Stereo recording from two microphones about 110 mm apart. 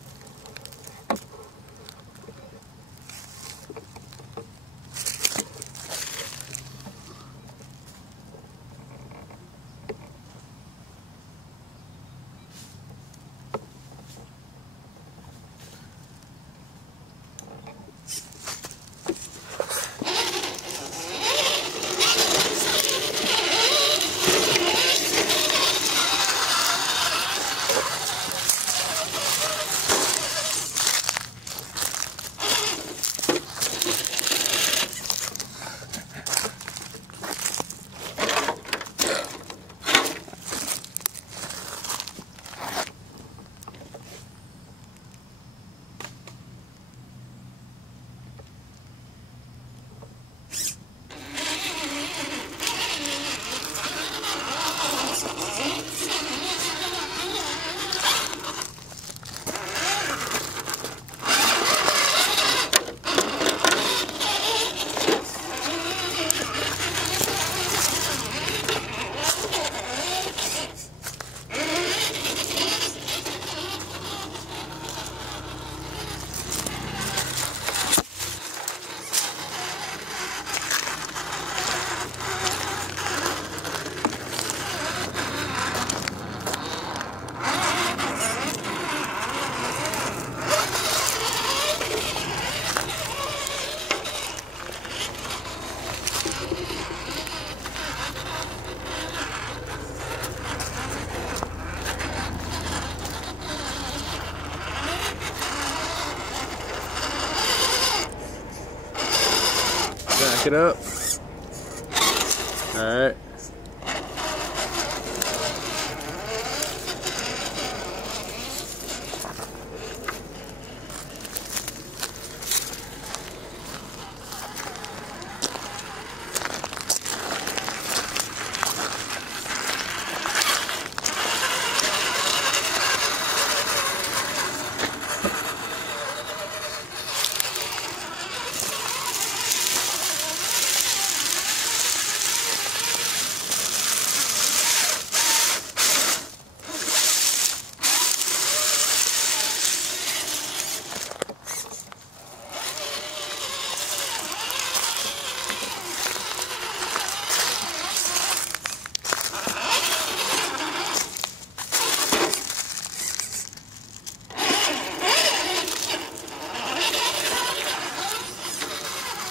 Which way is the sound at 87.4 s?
5° right (ahead or behind).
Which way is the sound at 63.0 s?
Centre (ahead or behind).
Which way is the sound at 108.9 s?
10° left (ahead or behind).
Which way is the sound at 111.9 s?
5° left (ahead or behind).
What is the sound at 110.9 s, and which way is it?
Filing, centre (ahead or behind).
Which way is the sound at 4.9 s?
30° right (ahead or behind).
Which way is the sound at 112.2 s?
15° left (ahead or behind).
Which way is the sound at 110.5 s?
10° right (ahead or behind).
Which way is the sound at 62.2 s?
Centre (ahead or behind).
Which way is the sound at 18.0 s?
Centre (ahead or behind).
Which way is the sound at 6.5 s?
35° right (ahead or behind).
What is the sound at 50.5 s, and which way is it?
Vehicle, centre (ahead or behind).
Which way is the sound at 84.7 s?
Centre (ahead or behind).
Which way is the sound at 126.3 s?
Centre (ahead or behind).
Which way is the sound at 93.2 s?
5° left (ahead or behind).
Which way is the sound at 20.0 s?
5° right (ahead or behind).